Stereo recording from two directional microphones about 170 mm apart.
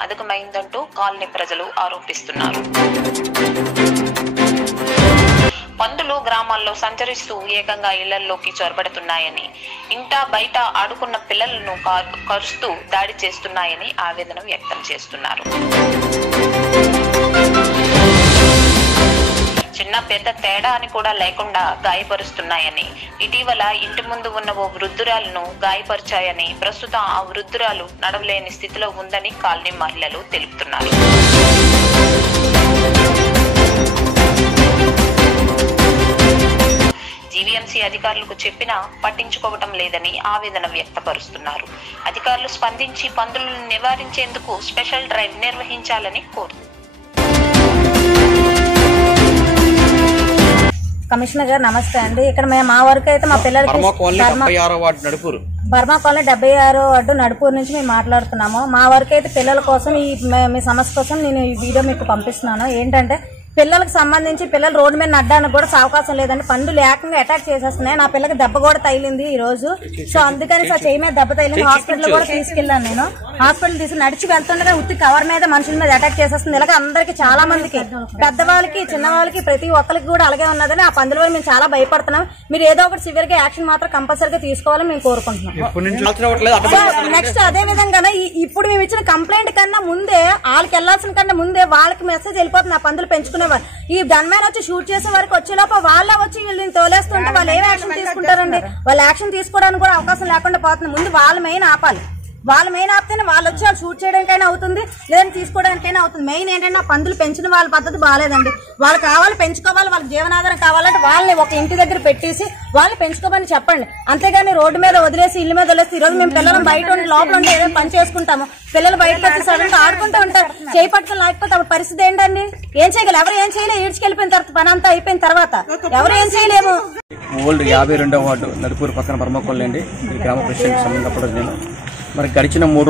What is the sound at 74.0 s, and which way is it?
A woman's voice, 35° left (ahead or behind).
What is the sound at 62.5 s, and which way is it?
A woman's voice, 30° left (ahead or behind).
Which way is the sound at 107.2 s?
5° left (ahead or behind).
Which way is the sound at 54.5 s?
55° left (ahead or behind).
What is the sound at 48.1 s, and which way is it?
Music, centre (ahead or behind).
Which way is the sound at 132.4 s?
35° left (ahead or behind).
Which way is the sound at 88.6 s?
30° left (ahead or behind).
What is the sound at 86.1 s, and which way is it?
A woman's voice, 35° left (ahead or behind).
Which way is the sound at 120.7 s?
35° left (ahead or behind).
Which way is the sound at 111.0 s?
35° left (ahead or behind).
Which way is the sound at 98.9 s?
30° left (ahead or behind).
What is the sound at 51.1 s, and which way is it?
A woman's voice, 30° left (ahead or behind).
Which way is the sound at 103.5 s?
30° left (ahead or behind).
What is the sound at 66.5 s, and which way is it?
A woman's voice, 35° left (ahead or behind).